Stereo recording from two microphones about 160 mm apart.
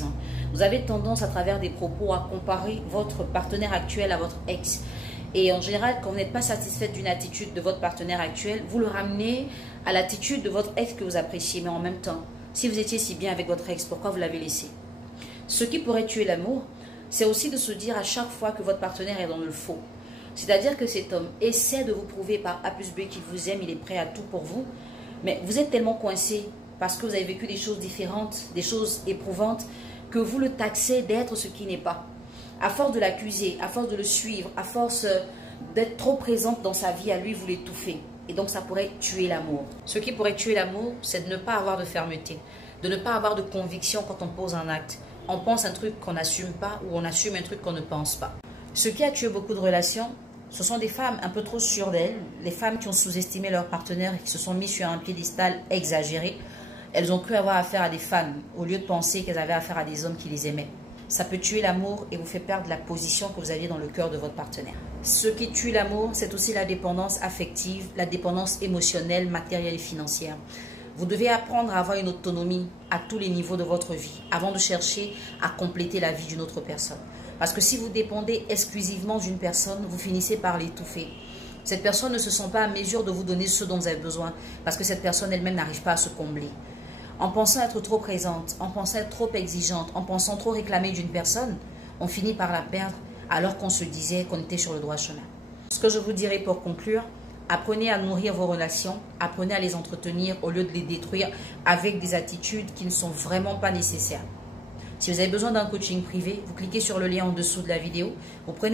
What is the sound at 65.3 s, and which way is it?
A woman's voice, 15° right (ahead or behind).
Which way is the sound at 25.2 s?
5° right (ahead or behind).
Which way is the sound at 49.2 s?
20° right (ahead or behind).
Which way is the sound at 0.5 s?
10° right (ahead or behind).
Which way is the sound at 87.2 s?
20° right (ahead or behind).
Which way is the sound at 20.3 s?
5° right (ahead or behind).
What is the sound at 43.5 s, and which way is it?
A woman's voice, 5° right (ahead or behind).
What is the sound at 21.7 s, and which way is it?
A woman's voice, centre (ahead or behind).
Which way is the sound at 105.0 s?
15° right (ahead or behind).